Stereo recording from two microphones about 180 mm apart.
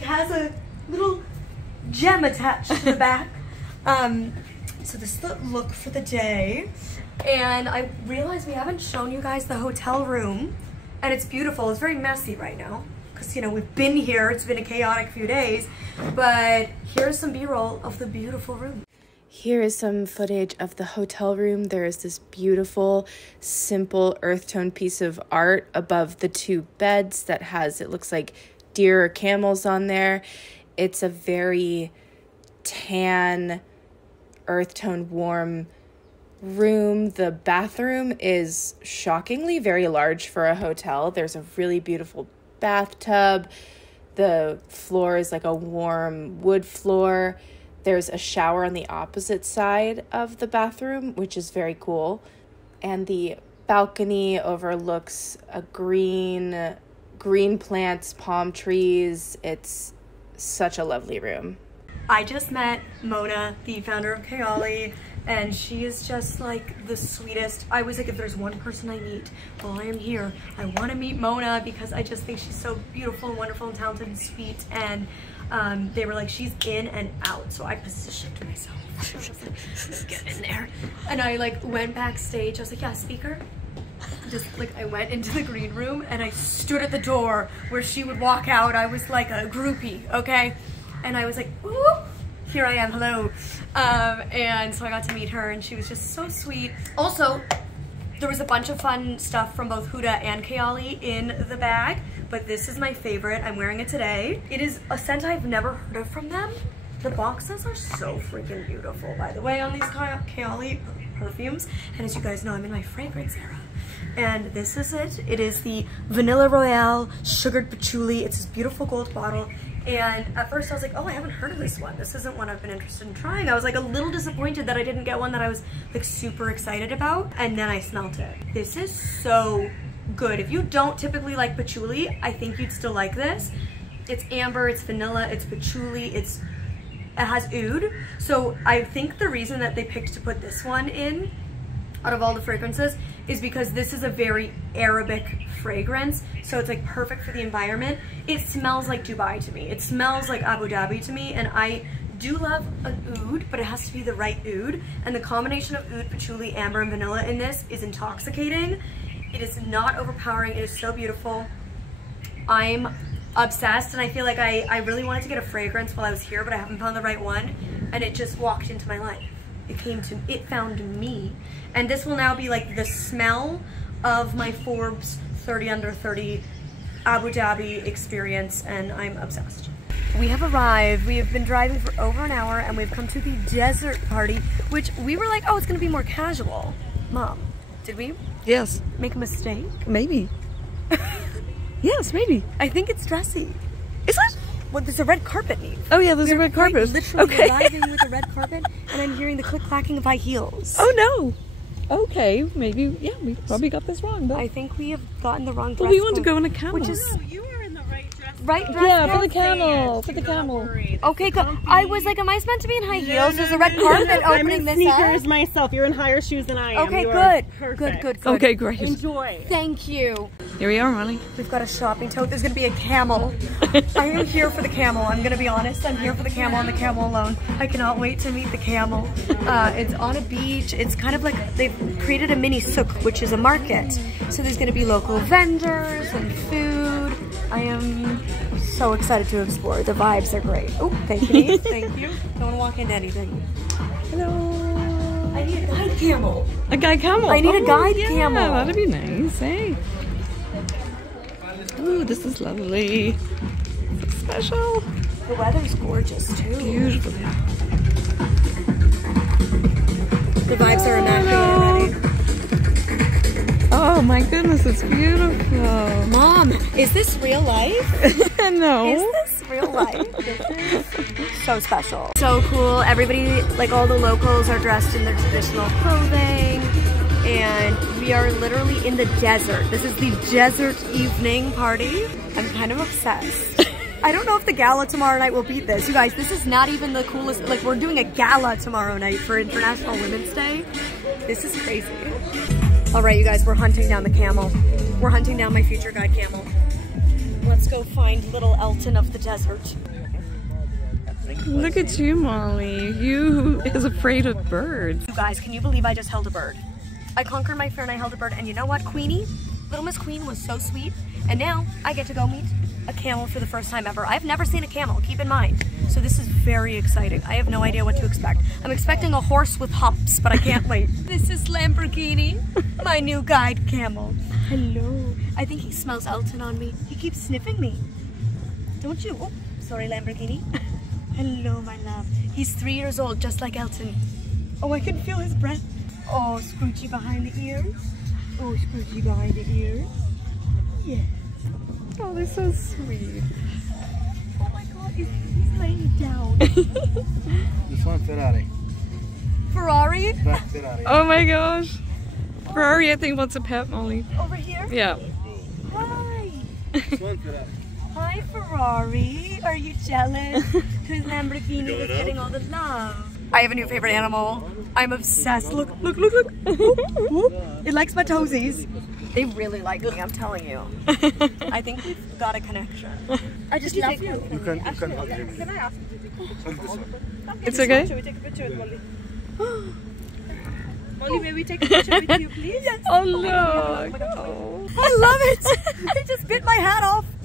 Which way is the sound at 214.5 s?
30° right (ahead or behind).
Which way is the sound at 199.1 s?
45° right (ahead or behind).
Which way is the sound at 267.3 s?
45° right (ahead or behind).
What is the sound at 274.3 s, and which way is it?
A woman's voice, 10° right (ahead or behind).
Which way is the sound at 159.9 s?
10° right (ahead or behind).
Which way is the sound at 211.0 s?
5° left (ahead or behind).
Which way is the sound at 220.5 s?
Centre (ahead or behind).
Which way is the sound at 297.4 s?
60° right (ahead or behind).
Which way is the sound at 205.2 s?
35° right (ahead or behind).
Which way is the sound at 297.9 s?
40° right (ahead or behind).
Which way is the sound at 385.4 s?
10° right (ahead or behind).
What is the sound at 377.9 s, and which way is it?
Speech, 40° left (ahead or behind).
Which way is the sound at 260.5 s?
90° right.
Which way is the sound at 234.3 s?
30° left (ahead or behind).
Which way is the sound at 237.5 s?
15° right (ahead or behind).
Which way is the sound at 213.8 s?
10° left (ahead or behind).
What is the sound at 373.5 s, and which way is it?
Speech, 70° right (ahead or behind).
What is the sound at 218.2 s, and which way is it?
Speech, centre (ahead or behind).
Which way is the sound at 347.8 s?
50° right (ahead or behind).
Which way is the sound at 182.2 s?
15° right (ahead or behind).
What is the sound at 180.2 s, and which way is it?
A woman's voice, 10° right (ahead or behind).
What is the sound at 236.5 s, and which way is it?
Music, 5° right (ahead or behind).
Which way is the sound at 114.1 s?
5° right (ahead or behind).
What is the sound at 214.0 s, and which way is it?
A woman's voice, 15° right (ahead or behind).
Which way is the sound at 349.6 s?
5° left (ahead or behind).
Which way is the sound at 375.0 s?
50° left (ahead or behind).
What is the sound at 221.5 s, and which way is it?
A woman's voice, 15° right (ahead or behind).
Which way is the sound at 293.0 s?
25° right (ahead or behind).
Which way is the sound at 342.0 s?
10° right (ahead or behind).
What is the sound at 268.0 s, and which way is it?
Speech, 20° right (ahead or behind).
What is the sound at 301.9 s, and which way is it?
Speech, centre (ahead or behind).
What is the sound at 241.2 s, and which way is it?
A woman's voice, 40° right (ahead or behind).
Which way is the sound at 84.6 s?
10° right (ahead or behind).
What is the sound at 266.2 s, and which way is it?
Speech, 90° right.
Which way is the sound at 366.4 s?
10° left (ahead or behind).